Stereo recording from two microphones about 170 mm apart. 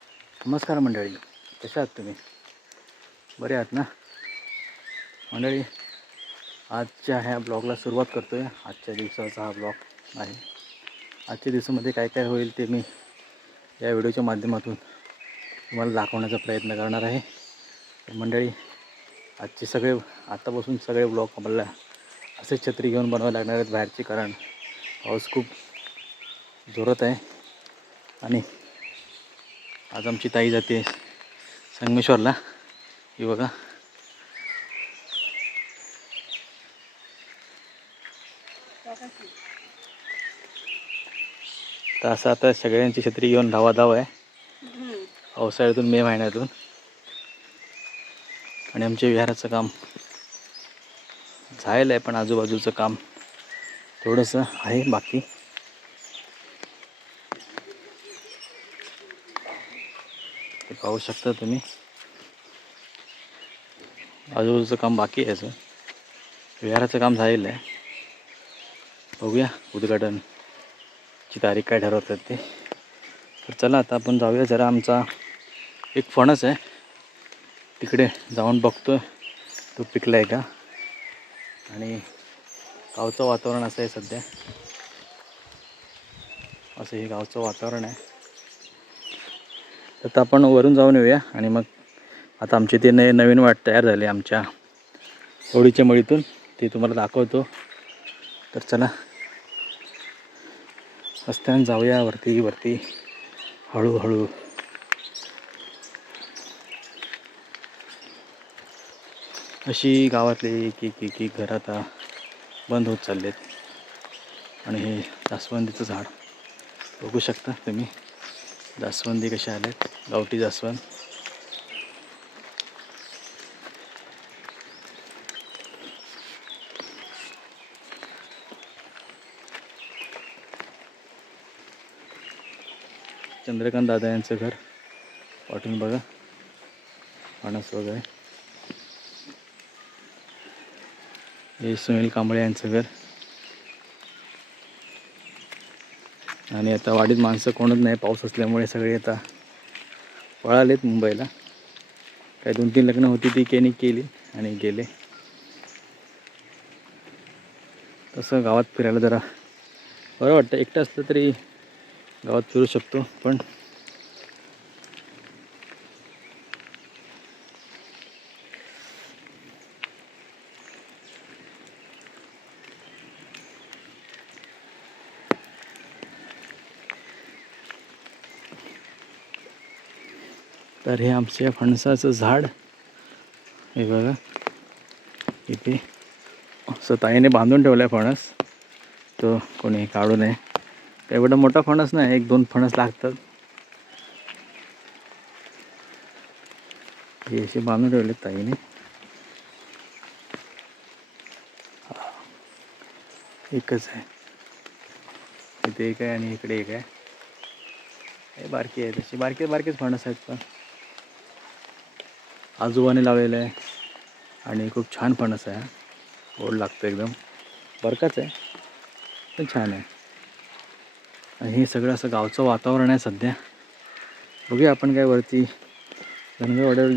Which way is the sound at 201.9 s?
20° right (ahead or behind).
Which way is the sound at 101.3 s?
10° right (ahead or behind).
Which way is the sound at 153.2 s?
Centre (ahead or behind).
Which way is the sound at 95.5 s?
35° right (ahead or behind).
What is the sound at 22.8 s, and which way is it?
Speech, 20° right (ahead or behind).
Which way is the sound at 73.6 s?
10° right (ahead or behind).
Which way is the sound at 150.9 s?
5° right (ahead or behind).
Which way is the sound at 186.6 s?
25° right (ahead or behind).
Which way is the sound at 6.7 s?
10° right (ahead or behind).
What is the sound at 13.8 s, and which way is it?
Speech, 20° right (ahead or behind).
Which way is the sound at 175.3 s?
5° right (ahead or behind).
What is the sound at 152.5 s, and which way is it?
Speech, 25° right (ahead or behind).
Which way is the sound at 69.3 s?
5° right (ahead or behind).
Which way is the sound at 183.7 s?
60° right (ahead or behind).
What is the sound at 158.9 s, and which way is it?
Speech, 15° right (ahead or behind).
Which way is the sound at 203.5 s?
15° right (ahead or behind).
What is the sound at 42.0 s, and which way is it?
Speech, 10° right (ahead or behind).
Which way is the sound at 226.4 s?
30° right (ahead or behind).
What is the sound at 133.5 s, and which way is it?
Speech, 5° left (ahead or behind).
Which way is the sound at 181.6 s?
40° right (ahead or behind).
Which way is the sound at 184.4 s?
40° right (ahead or behind).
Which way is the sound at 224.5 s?
15° right (ahead or behind).